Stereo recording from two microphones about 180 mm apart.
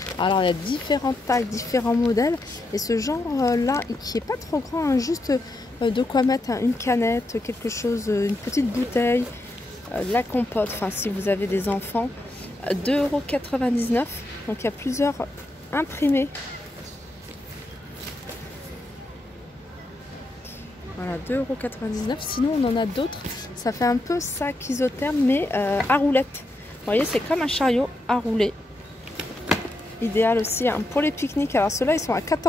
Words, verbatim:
Alors il y a différentes tailles, différents modèles. Et ce genre là, qui est pas trop grand, hein, juste de quoi mettre une canette, quelque chose, une petite bouteille, de la compote, enfin si vous avez des enfants. deux euros quatre-vingt-dix-neuf. Donc il y a plusieurs imprimés. Voilà, deux euros quatre-vingt-dix-neuf. Sinon on en a d'autres. Ça fait un peu sac isotherme, mais euh, à roulette. Vous voyez, c'est comme un chariot à rouler. Idéal aussi hein, pour les pique-niques. Alors ceux-là, ils sont à quatorze euros.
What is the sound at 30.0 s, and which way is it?
Speech, 10° left (ahead or behind).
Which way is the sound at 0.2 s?
25° left (ahead or behind).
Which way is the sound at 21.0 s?
10° left (ahead or behind).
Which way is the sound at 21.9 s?
25° left (ahead or behind).